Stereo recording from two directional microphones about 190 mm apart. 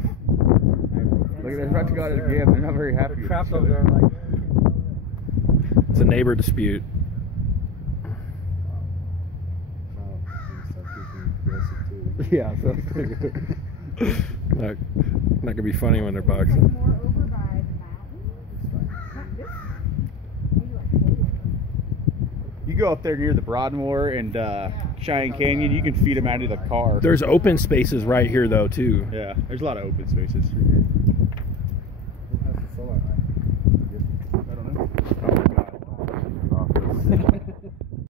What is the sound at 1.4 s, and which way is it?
Speech, 10° right (ahead or behind).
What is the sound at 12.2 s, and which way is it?
Speech, 10° right (ahead or behind).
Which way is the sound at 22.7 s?
20° right (ahead or behind).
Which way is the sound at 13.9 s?
5° left (ahead or behind).